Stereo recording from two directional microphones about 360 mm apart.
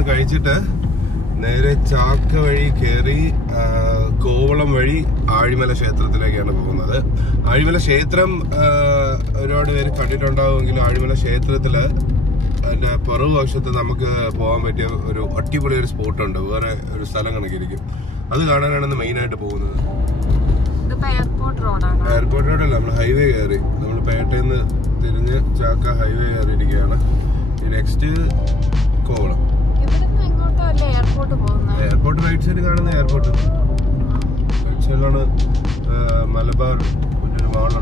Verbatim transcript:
കഴിച്ചിട്ട് നേരെ ചാക്ക വഴി കയറി കോവളം വഴി ആഴിമല ക്ഷേത്രത്തിലേക്കാണ് പോകുന്നത്. ആഴിമല ക്ഷേത്രം ഒരുപാട് പേര് കണ്ടിട്ടുണ്ടാവുമെങ്കിലും ആഴിമല ക്ഷേത്രത്തില് അതിന്റെ പുറകുവശത്ത് നമുക്ക് പോകാൻ പറ്റിയ ഒരു അടിപൊളി ഒരു സ്പോട്ടുണ്ട്. വേറെ ഒരു സ്ഥലം കണക്കിരിക്കും. അത് കാണാനാണ് മെയിൻ ആയിട്ട് പോകുന്നത്. എയർപോർട്ട് റോഡല്ല, നമ്മൾ ഹൈവേ കയറി. നമ്മൾ പേട്ടയിൽ നിന്ന് തിരിഞ്ഞ് ചാക്ക highway കയറിയിരിക്കുകയാണ്. Next Kovalam. Airport right side കാണുന്ന എയർപോർട്ട് റൈറ്റ് സൈഡിലാണ് മലബാർ ഒരു വാളുണ്ട്.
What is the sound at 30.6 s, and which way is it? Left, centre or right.
Music, centre.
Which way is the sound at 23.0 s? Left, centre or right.
Centre.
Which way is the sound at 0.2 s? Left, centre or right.
Right.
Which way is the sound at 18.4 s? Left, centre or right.
Right.